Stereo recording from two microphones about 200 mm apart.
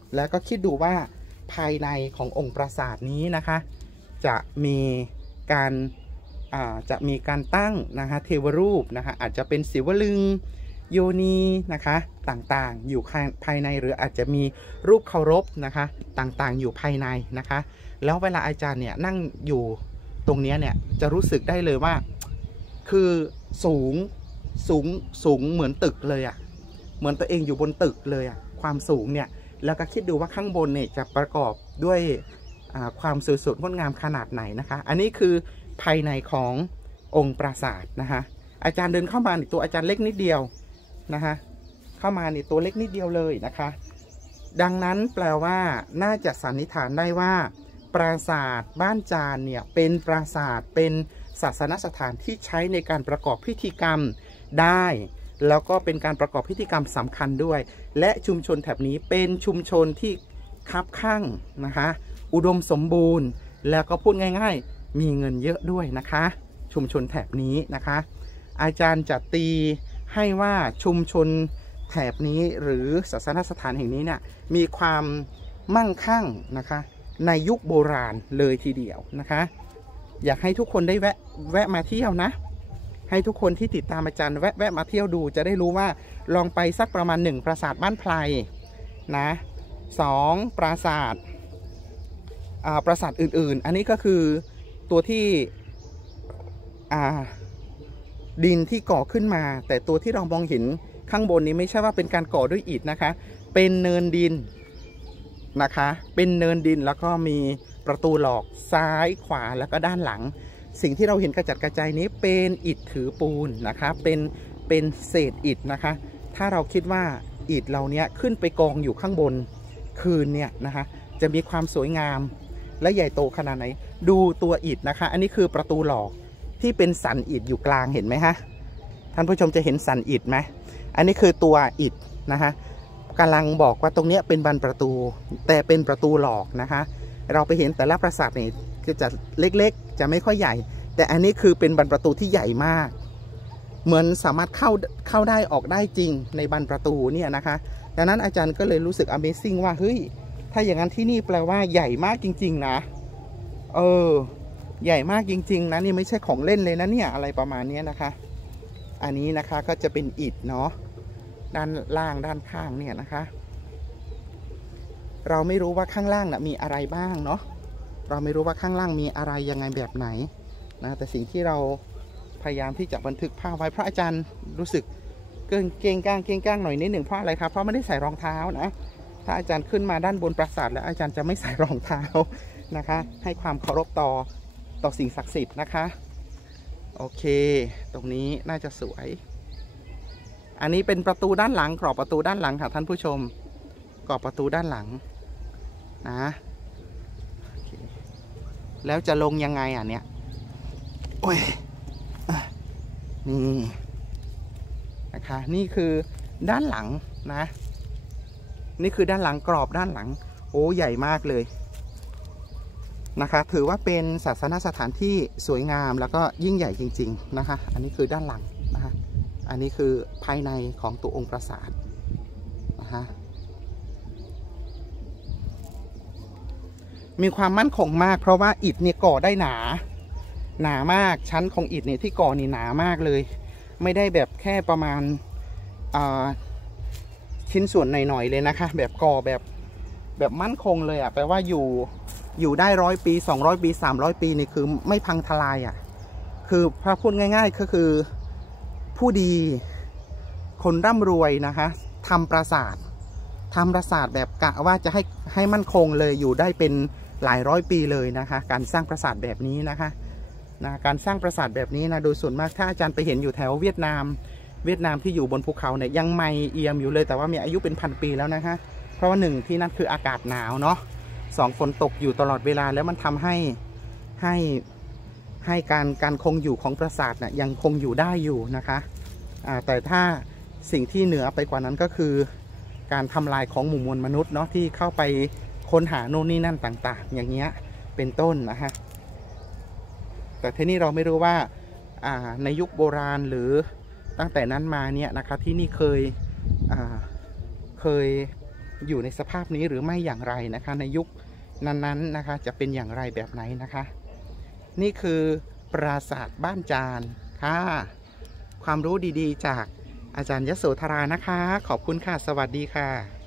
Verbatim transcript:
แล้วก็คิดดูว่าภายในขององค์ปราสาทนี้นะคะจะมีการอ่าจะมีการตั้งนะคะเทวรูปนะคะอาจจะเป็นศิวลึงโยนีนะคะต่างๆอยู่ภายในหรืออาจจะมีรูปเคารพนะคะต่างๆอยู่ภายในนะคะแล้วเวลาอาจารย์เนี่ยนั่งอยู่ตรงนี้เนี่ยจะรู้สึกได้เลยว่าคือสูงสูงสูงเหมือนตึกเลยอะ่ะเหมือนตัวเองอยู่บนตึกเลยอะ่ะความสูงเนี่ยแล้วก็คิดดูว่าข้างบนเนี่ยจะประกอบด้วยความสวยสดงดงามขนาดไหนนะคะอันนี้คือภายในขององค์ปราสาทนะคะอาจารย์เดินเข้ามาในตัวอาจารย์เล็กนิดเดียวนะคะเข้ามาในตัวเล็กนิดเดียวเลยนะคะดังนั้นแปลว่าน่าจะสันนิษฐานได้ว่าปราสาทบ้านจานเนี่ยเป็นปราสาทเป็นศาสนสถานที่ใช้ในการประกอบพิธีกรรมได้แล้วก็เป็นการประกอบพิธีกรรมสำคัญด้วยและชุมชนแถบนี้เป็นชุมชนที่คับข้างนะคะอุดมสมบูรณ์แล้วก็พูดง่ายๆมีเงินเยอะด้วยนะคะชุมชนแถบนี้นะคะอาจารย์จะตีให้ว่าชุมชนแถบนี้หรือศาสนสถานแห่งนี้เนี่ยมีความมั่งคั่งนะคะในยุคโบราณเลยทีเดียวนะคะอยากให้ทุกคนได้แวะแวะมาเที่ยวนะให้ทุกคนที่ติดตามอาจารย์แวะแวะมาเที่ยวดูจะได้รู้ว่าลองไปสักประมาณหนึ่งปราสาทบ้านไพรนะสองปราสาทอ่าปราสาทอื่นๆอันนี้ก็คือตัวที่อ่าดินที่ก่อขึ้นมาแต่ตัวที่เรามองเห็นข้างบนนี้ไม่ใช่ว่าเป็นการก่อด้วยอิฐนะคะเป็นเนินดินนะคะเป็นเนินดินแล้วก็มีประตูหลอกซ้ายขวาแล้วก็ด้านหลังสิ่งที่เราเห็นกระจัดกระจายนี้เป็นอิฐถือปูนนะคะเป็นเป็นเศษอิฐนะคะถ้าเราคิดว่าอิฐเราเนี้ยขึ้นไปกองอยู่ข้างบนคืนเนี่ยนะคะจะมีความสวยงามและใหญ่โตขนาดไหนดูตัวอิฐนะคะอันนี้คือประตูหลอกที่เป็นสันอิฐอยู่กลางเห็นไหมฮะท่านผู้ชมจะเห็นสันอิฐไหมอันนี้คือตัวอิฐนะคะกำลังบอกว่าตรงนี้เป็นบานประตูแต่เป็นประตูหลอกนะคะเราไปเห็นแต่ละปราสาทเนี่ยก็จะเล็กๆจะไม่ค่อยใหญ่แต่อันนี้คือเป็นบานประตูที่ใหญ่มากเหมือนสามารถเข้าเข้าได้ออกได้จริงในบานประตูเนี่ยนะคะดังนั้นอาจารย์ก็เลยรู้สึก Amazing ว่าเฮ้ยถ้าอย่างนั้นที่นี่แปลว่าใหญ่มากจริงๆนะเออใหญ่มากจริงๆนะนี่ไม่ใช่ของเล่นเลยนะเนี่ยอะไรประมาณนี้นะคะอันนี้นะคะก็จะเป็นอิฐเนาะด้านล่างด้านข้างเนี่ยนะคะ เราไม่รู้ว่าข้างล่างนะมีอะไรบ้างเนาะเราไม่รู้ว่าข้างล่างมีอะไรยังไงแบบไหนนะแต่สิ่งที่เราพยายามที่จะบันทึกภาพไว้เพราะอาจารย์รู้สึกเก่งเก่งก้างเก่งก้างหน่อยนิดหนึ่งเพราะอะไรครับเพราะไม่ได้ใส่รองเท้านะถ้าอาจารย์ขึ้นมาด้านบนปราสาทแล้วอาจารย์จะไม่ใส่รองเท้านะคะให้ความเคารพต่อต่อสิ่งศักดิ์สิทธิ์นะคะโอเคตรงนี้น่าจะสวยอันนี้เป็นประตูด้านหลังกรอบประตูด้านหลังค่ะท่านผู้ชมกรอบประตูด้านหลังนะแล้วจะลงยังไงอ่ะเนี่ยโอ้ยนี่นะคะนี่คือด้านหลังนะนี่คือด้านหลังกรอบด้านหลังโอ้ใหญ่มากเลยนะคะถือว่าเป็นศาสนสถานที่สวยงามแล้วก็ยิ่งใหญ่จริงๆนะคะอันนี้คือด้านหลังนะคะอันนี้คือภายในของตัวองค์ปราสาทนะคะมีความมั่นคงมากเพราะว่าอิฐเนี่ยก่อได้หนาหนามากชั้นของอิฐเนี่ยที่ก่อนี่หนามากเลยไม่ได้แบบแค่ประมาณชิ้นส่วนหน่อยๆเลยนะคะแบบก่อแบบแบบมั่นคงเลยอ่ะแปลว่าอยู่อยู่ได้ร้อยปีสองร้อยปีสามร้อยปีนี่คือไม่พังทลายอ่ะคือพระพูดง่ายๆก็คือผู้ดีคนร่ำรวยนะคะทำปราสาททำปราสาทแบบกะว่าจะให้ให้มั่นคงเลยอยู่ได้เป็นหลายร้อยปีเลยนะคะการสร้างปราสาทแบบนี้นะคะนะการสร้างปราสาทแบบนี้นะโดยส่วนมากถ้าอาจารย์ไปเห็นอยู่แถวเวียดนามเวียดนามที่อยู่บนภูเขาเนี่ยยังไม่เอี่ยมอยู่เลยแต่ว่ามีอายุเป็นพันปีแล้วนะคะเพราะว่าหนึ่งที่นั่นคืออากาศหนาวเนาะสองฝนตกอยู่ตลอดเวลาแล้วมันทำให้ให้ให้การการคงอยู่ของปราสาทเนี่ยยังคงอยู่ได้อยู่นะคะอ่าแต่ถ้าสิ่งที่เหนือไปกว่านั้นก็คือการทำลายของหมู่มวลมนุษย์เนาะที่เข้าไปค้นหาโน่นนี่นั่นต่างๆอย่างเงี้ยเป็นต้นนะฮะแต่ที่นี่เราไม่รู้ว่าในยุคโบราณหรือตั้งแต่นั้นมาเนี่ยนะคะที่นี่เคยเคยอยู่ในสภาพนี้หรือไม่อย่างไรนะคะในยุคนั้นๆนะคะจะเป็นอย่างไรแบบไหนนะคะนี่คือปราสาทบ้านจานค่ะความรู้ดีๆจากอาจารย์ยโสธรานะคะขอบคุณค่ะสวัสดีค่ะ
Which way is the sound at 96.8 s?
5° left (ahead or behind).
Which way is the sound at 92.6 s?
5° left (ahead or behind).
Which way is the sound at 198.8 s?
Centre (ahead or behind).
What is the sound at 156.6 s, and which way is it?
Speech, 15° left (ahead or behind).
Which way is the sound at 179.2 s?
10° left (ahead or behind).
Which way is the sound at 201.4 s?
15° right (ahead or behind).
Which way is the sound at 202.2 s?
25° right (ahead or behind).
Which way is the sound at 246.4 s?
15° left (ahead or behind).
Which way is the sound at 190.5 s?
10° left (ahead or behind).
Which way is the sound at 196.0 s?
5° left (ahead or behind).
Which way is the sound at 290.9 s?
5° left (ahead or behind).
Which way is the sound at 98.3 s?
15° left (ahead or behind).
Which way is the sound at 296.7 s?
10° left (ahead or behind).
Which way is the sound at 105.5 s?
5° left (ahead or behind).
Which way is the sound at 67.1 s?
10° left (ahead or behind).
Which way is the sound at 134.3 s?
15° left (ahead or behind).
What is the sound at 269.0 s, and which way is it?
Speech, 10° left (ahead or behind).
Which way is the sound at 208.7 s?
10° left (ahead or behind).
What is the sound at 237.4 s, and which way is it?
Speech, 10° left (ahead or behind).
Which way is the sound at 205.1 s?
Centre (ahead or behind).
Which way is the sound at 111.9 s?
10° left (ahead or behind).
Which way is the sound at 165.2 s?
20° left (ahead or behind).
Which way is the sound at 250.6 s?
10° left (ahead or behind).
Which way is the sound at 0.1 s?
15° left (ahead or behind).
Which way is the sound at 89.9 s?
5° left (ahead or behind).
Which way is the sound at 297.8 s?
10° left (ahead or behind).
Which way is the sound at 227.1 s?
5° left (ahead or behind).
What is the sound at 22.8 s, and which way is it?
Speech, 5° left (ahead or behind).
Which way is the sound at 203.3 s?
10° right (ahead or behind).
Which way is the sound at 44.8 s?
10° left (ahead or behind).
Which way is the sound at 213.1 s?
10° left (ahead or behind).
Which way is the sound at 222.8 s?
20° left (ahead or behind).